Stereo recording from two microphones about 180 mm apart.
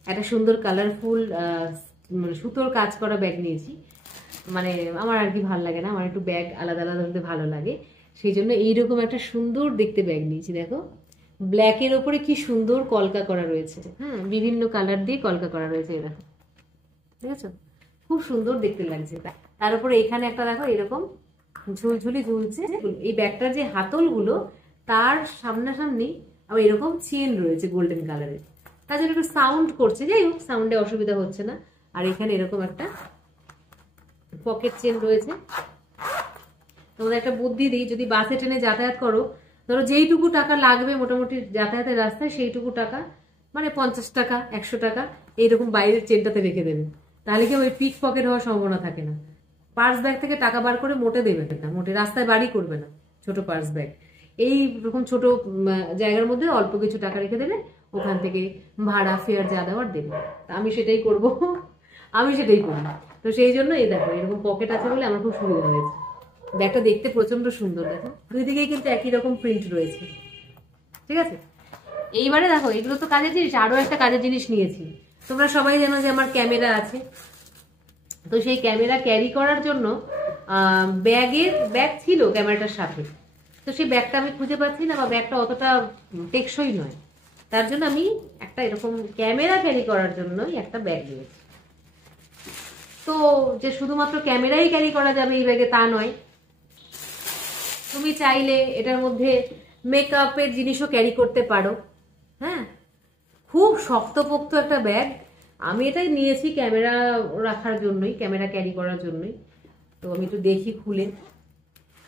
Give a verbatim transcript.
একটা সুন্দর কালারফুল মানে সুতোর কাজ করা ব্যাগ নিয়েছি। মানে আমার আর কি ভালো লাগে না, আমার একটু ব্যাগ আলাদা আলাদা হতে ভালো লাগে, সেই জন্য এইরকম একটা সুন্দর দেখতে ব্যাগ নিয়েছি। দেখো ব্ল্যাকের ওপরে কি সুন্দর কলকা করা রয়েছে, হ্যাঁ বিভিন্ন কালার দিয়ে কলকা করা রয়েছে, এই দেখো দেখেছো খুব সুন্দর দেখতে লাগছে। তার উপরে এখানে একটা দেখো এরকম ঝুলঝুলি ঝুলছে। এই ব্যাগটার যে হাতলগুলো তার সামনাসামনি আবার এরকম চেন রয়েছে গোল্ডেন কালারের, তার জন্য একটু সাউন্ড করছে, যাই হোক সাউন্ডে অসুবিধা হচ্ছে না। আর এখানে এরকম একটা পকেট চেন রয়েছে। তোমাদের একটা বুদ্ধি দিই, যদি বাসে ট্রেনে যাতায়াত করো, ধরো যেইটুকু টাকা লাগবে মোটামুটি যাতায়াতের রাস্তায় সেইটুকু টাকা মানে পঞ্চাশ টাকা একশো টাকা এইরকম বাইরের চেনটাতে রেখে দেবে, তাহলে কি ওই পিক পকেট হওয়ার সম্ভাবনা থাকে না। পার্স ব্যাগ থেকে টাকা বার করে মোটে দেবে না, মোটে রাস্তায় বাড়ি করবে না ছোট পার্স ব্যাগ। এইরকম ছোট জায়গার মধ্যে অল্প কিছু টাকা রেখে দেবে, ওখান থেকে ভাড়া ফেয়ার যা দেওয়ার দেবে। আমি সেটাই করব, আমি সেটাই করব। তো সেই জন্য এই দেখো এরকম পকেট আছে বলে আমার খুব সুবিধা হয়েছে। ব্যাগটা দেখতে প্রচন্ড সুন্দর, দেখো দুই দিকেই কিন্তু একই রকম প্রিন্ট রয়েছে, ঠিক আছে। এইবারে দেখো এগুলো তো কাজের জিনিস, আরো একটা কাজের জিনিস নিয়েছি। তোমরা সবাই জানো যে আমার ক্যামেরা আছে, তো সেই ক্যামেরা ক্যারি করার জন্য ব্যাগের ব্যাগ ছিল ক্যামেরাটার সাথে, তো সেই ব্যাগটা আমি খুঁজে পাচ্ছি না, বা ব্যাগটা অতটা টেকসই নয়, তার জন্য আমি একটা এরকম ক্যামেরা ক্যারি করার জন্যই একটা ব্যাগ নিয়েছি। তো যে শুধুমাত্র ক্যামেরাই ক্যারি করা যাবে এই ব্যাগে তা নয়, তুমি চাইলে এটার মধ্যে মেকআপের জিনিসও ক্যারি করতে পারো। হ্যাঁ খুব শক্তপোক্ত একটা ব্যাগ, আমি এটাই নিয়েছি ক্যামেরা রাখার জন্যই, ক্যামেরা ক্যারি করার জন্যই। তো আমি একটু দেখি খুলে,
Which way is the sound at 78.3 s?
10° right (ahead or behind).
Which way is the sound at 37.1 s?
10° right (ahead or behind).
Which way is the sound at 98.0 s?
5° right (ahead or behind).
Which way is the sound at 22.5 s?
10° right (ahead or behind).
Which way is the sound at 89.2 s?
10° right (ahead or behind).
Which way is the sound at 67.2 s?
20° right (ahead or behind).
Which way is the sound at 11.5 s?
10° right (ahead or behind).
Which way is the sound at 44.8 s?
15° right (ahead or behind).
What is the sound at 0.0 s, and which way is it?
A woman's voice, 15° right (ahead or behind).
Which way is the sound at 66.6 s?
20° right (ahead or behind).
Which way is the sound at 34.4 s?
10° right (ahead or behind).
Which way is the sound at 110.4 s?
10° right (ahead or behind).